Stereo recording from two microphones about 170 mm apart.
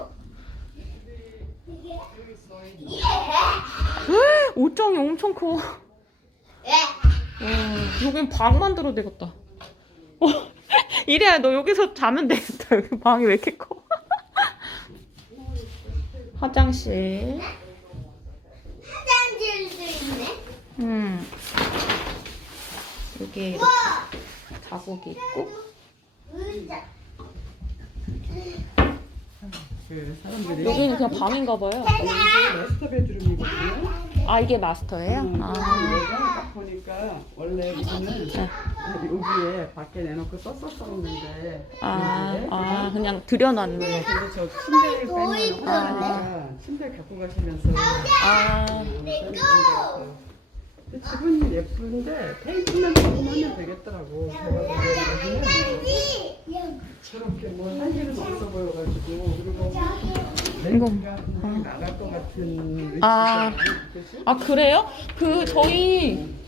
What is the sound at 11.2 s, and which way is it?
A woman's voice, 5° right (ahead or behind).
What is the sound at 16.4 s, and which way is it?
A woman's voice, 25° left (ahead or behind).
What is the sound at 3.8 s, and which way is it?
Speech, 5° left (ahead or behind).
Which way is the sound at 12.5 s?
15° left (ahead or behind).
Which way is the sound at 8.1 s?
20° left (ahead or behind).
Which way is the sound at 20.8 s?
15° left (ahead or behind).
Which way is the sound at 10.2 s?
40° left (ahead or behind).